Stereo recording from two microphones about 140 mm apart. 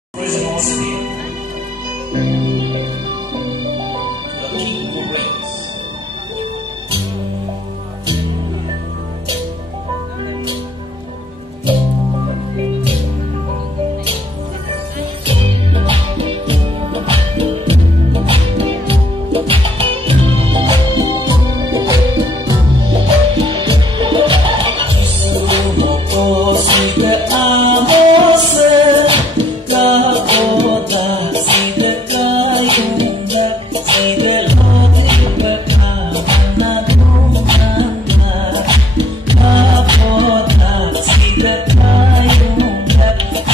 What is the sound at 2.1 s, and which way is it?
Music, 30° right (ahead or behind).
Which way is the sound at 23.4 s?
35° right (ahead or behind).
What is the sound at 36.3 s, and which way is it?
Music, 35° right (ahead or behind).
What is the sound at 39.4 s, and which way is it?
Music, 35° right (ahead or behind).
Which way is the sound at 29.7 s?
35° right (ahead or behind).